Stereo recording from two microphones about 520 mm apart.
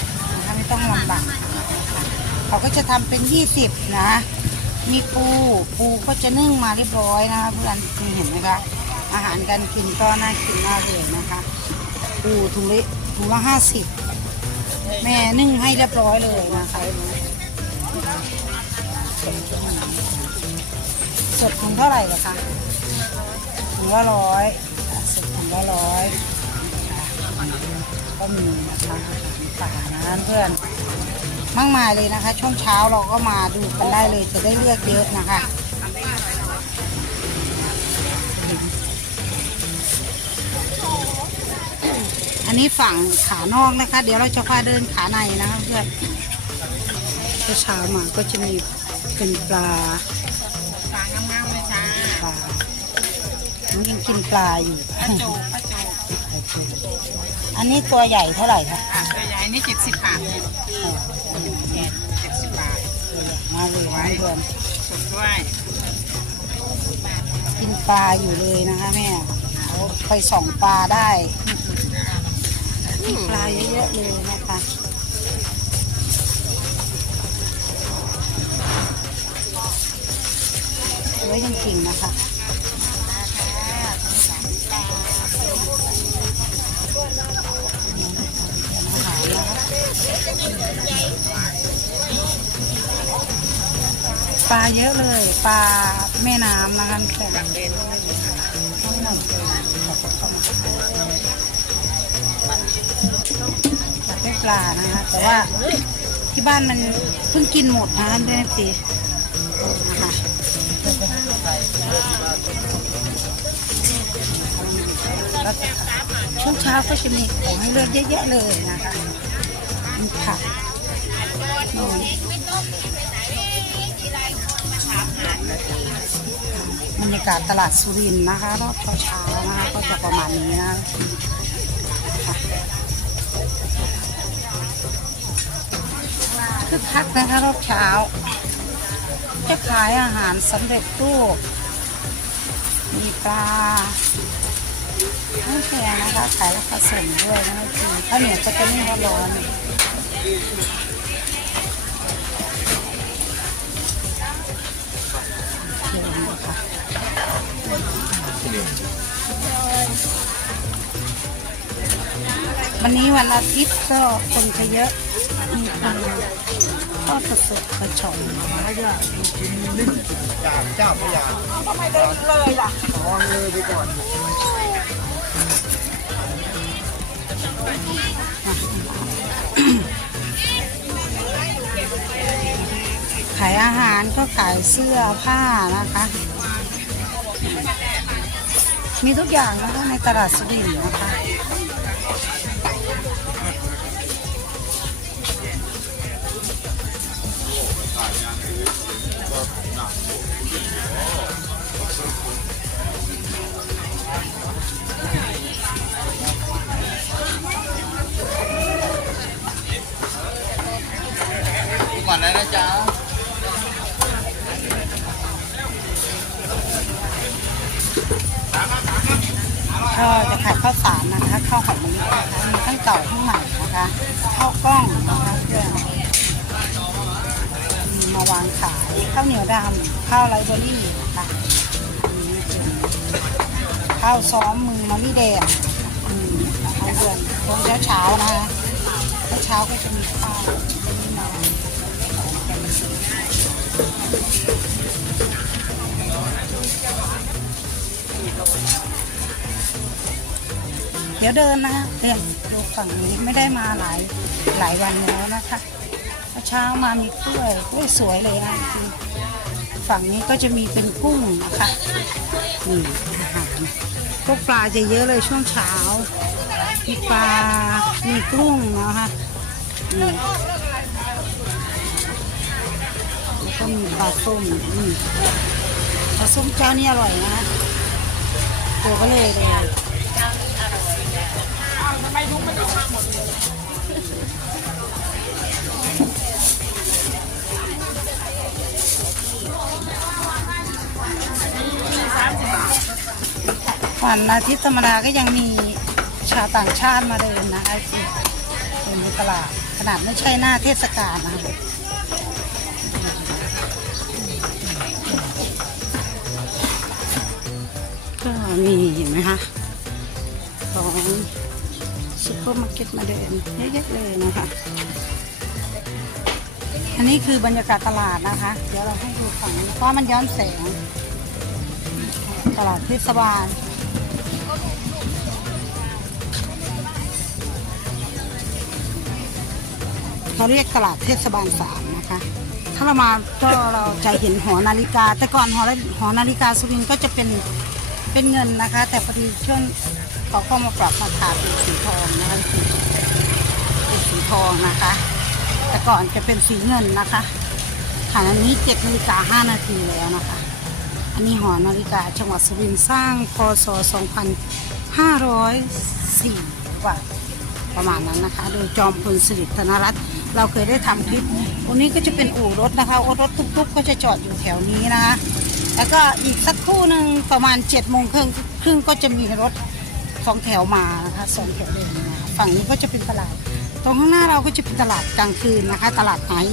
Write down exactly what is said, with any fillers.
ไม่ต้องลำบากเขาก็จะทำเป็นยี่สิบนะมีปูปูก็จะนึ่งมาเรียบร้อยนะคะเพื่อนเห็นไหมคะอาหารการกินก็น่ากินมากเลยนะคะปูถุงละถุงละห้าสิบแม่นึ่งให้เรียบร้อยเลยนะคะสดถุงเท่าไหร่เลยคะถุงละร้อยสดถุงละร้อยก็มีนะคะอาหารป่านะเพื่อนมากมายเลยนะคะช่วงเช้าเราก็มาดูกันได้เลยจะได้เลือกเยอะนะคะอันนี้ฝั่งขานอกนะคะเดี๋ยวเราจะพาเดินขาในนะคะเพื่อนเช้ามาก็จะมีเป็นปลาปลางามๆเลยจ้าปลามันยังกินปลาอยู่ปลาโจปลาโจอันนี้ตัวใหญ่เท่าไหร่คะตัวใหญ่นี่เจ็ดสิบบาทเนี่ยเจ็ดสิบบาทมาเลยไว้เพื่อนสดด้วยกินปลาอยู่เลยนะคะแม่เขาไปส่องปลาได้มีปลาเยอะๆเลยนะคะไว้ยังกินนะคะอาหารนะคะปลาเยอะเลยปลาแม่น้ำนะคะแต่แบบเด่นทั้งหมดเลยเข้ามาตัดด้วยปลานะคะแต่ว่าที่บ้านมันเพิ่งกินหมดนะเพื่อนสินะคะช่วงเช้าก็จะมีของให้เลือกเยอะๆเลยนะคะมีผักนอนบรรยากาศตลาดสุรินทร์นะคะรอบเช้าๆนะคะก็จะประมาณนี้นะคึกคักนะคะรอบเช้าจะขายอาหารสำเร็จรูปมีปลาไม่แพงนะคะขายราคาส่งด้วยนะคะจริงข้าวเหนียวก็จะไม่ร้อนเดี๋ยวนะคะวันนี้วันอาทิตย์ก็คนจะเยอะมีคนทอดสดๆกระชอนจากเจ้าพระยาทำไมเดินเลยล่ะอ๋อเลยไปก่อนขายอาหารก็ขายเสื้อผ้านะคะมีทุกอย่างนะคะในตลาดสุรินทร์นะคะ ก่อนได้นะจ๊ะก็จะขายข้าวสารนะคะข้าวหอมมะลินะคะมีทั้งเก่าทั้งใหม่นะคะข้าวกล้องนะคะเพื่อนมาวางขายข้าวเหนียวดำข้าวไรเบอรี่นะคะข้าวซ้อมมือมะลิแดงนะคะเพื่อนตอนเช้าๆนะคะเช้าก็จะมีข้าวเดี๋ยวเดินนะเดี๋ยวดูฝั่งนี้ไม่ได้มาหลายหลายวันแล้วนะคะเช้ามามีกล้วยกล้วยสวยเลยนะฝั่งนี้ก็จะมีเป็นกุ้งนะคะนี่อาหารพวกปลาจะเยอะเลยช่วงเช้ามีปลามีกุ้งนะคะนี่แล้วก็มีปลาส้มนี่ปลาส้มเจ้านี่อร่อยนะตัวก็เลยเลยทำไมทุกมันออกมาหมดเลยวันอาทิตย์ธรรมดาก็ยังมีชาวต่างชาติมาเดินนะคะเป็นในตลาดขนาดไม่ใช่หน้าเทศกาลนะก็มีเห็นไหมคะของซุปเปอร์มาร์เก็ตมาเดินเยอะๆเลยนะคะอันนี้คือบรรยากาศตลาดนะคะเดี๋ยวเราให้ดูฝั่งนี้เพราะมันย้อนแสงตลาดเทศบาลเขาเรียกตลาดเทศบาลสามนะคะถ้าเรามาก็เราจะเห็นหอนาฬิกาแต่ก่อนหอหอนาฬิกาสุรินทร์ก็จะเป็นเป็นเงินนะคะแต่พอดีช่วงเขาเข้ามาปรับราคาเป็นสีทองนะคะเป็นสีทองนะคะแต่ก่อนจะเป็นสีเงินนะคะขณะนี้เจ็ดนาฬิกาห้านาทีแล้วนะคะอันนี้หอนาฬิกาจังหวัดสุรินทร์สร้างพ.ศ. สองพันห้าร้อยสี่กว่าประมาณนั้นนะคะโดยจอมพลสฤษดิ์ธนรัตน์เราเคยได้ทำคลิปตรงนี้ก็จะเป็นอู่รถนะคะอู่รถตุ๊กๆก็จะจอดอยู่แถวนี้นะคะแล้วก็อีกสักครู่หนึ่งประมาณเจ็ดโมงครึ่งครึ่งก็จะมีรถสองแถวมานะคะสองแถวเดินมาฝั่งนี้ก็จะเป็นตลาดตรงข้างหน้าเราก็จะเป็นตลาดกลางคืนนะคะตลาดไหน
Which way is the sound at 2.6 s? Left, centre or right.
Right.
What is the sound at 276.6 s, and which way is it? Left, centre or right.
Speech, right.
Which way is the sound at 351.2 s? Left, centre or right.
Right.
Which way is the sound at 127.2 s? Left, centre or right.
Right.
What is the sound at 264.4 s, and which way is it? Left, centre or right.
Speech, right.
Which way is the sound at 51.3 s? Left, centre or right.
Right.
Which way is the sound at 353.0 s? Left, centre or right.
Right.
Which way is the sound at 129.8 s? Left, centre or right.
Right.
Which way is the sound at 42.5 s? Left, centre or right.
Right.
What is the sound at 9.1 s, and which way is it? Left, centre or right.
Speech, right.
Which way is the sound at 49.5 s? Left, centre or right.
Right.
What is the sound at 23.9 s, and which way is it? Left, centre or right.
Speech, right.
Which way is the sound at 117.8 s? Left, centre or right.
Right.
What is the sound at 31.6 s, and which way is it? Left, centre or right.
Speech, right.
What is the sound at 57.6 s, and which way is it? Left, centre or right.
Speech, right.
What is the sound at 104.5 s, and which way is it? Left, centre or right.
Speech, right.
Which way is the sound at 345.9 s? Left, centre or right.
Right.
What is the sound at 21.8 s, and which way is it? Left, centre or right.
Speech, right.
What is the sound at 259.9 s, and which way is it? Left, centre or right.
Speech, right.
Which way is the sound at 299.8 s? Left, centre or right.
Right.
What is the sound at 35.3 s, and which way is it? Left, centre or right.
Speech, right.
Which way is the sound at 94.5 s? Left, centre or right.
Right.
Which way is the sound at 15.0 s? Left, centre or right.
Right.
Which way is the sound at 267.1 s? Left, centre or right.
Right.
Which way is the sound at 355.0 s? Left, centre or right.
Right.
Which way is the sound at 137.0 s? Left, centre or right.
Right.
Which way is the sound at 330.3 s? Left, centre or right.
Right.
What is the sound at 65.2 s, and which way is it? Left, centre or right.
Speech, right.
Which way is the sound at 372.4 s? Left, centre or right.
Right.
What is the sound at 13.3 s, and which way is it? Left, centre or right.
Speech, right.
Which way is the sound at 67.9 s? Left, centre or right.
Right.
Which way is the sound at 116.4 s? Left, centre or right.
Right.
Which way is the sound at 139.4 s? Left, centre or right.
Right.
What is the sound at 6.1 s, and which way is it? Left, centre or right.
Speech, right.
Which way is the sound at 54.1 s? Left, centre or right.
Right.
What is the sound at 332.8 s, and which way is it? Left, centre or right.
Speech, right.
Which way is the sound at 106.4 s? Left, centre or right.
Right.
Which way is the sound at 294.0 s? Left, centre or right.
Right.